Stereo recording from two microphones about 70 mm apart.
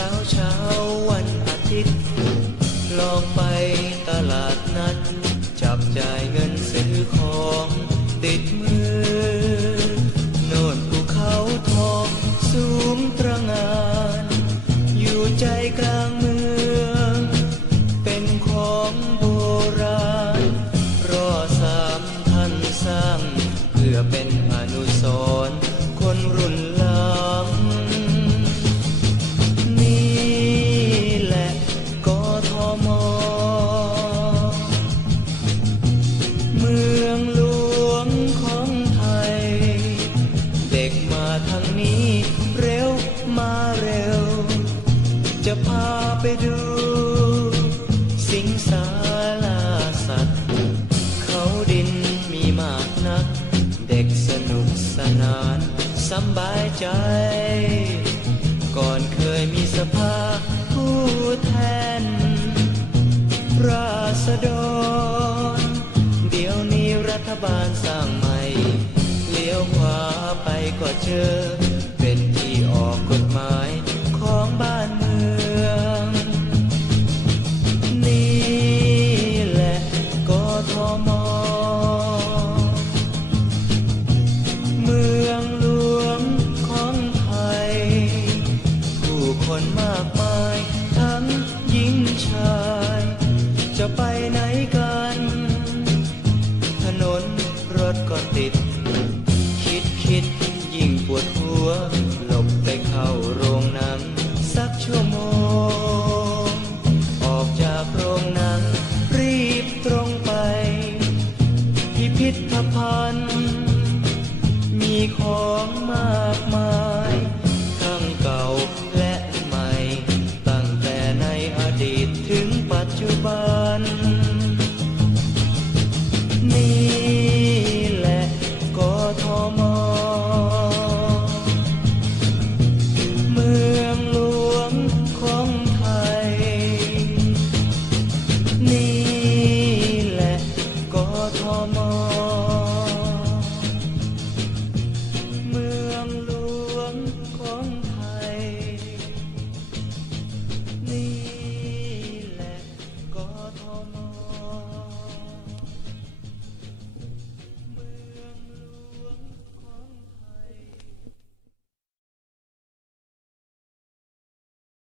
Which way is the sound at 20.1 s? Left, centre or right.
Centre.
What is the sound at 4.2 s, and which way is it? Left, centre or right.
Music, centre.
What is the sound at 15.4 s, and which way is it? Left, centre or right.
Music, centre.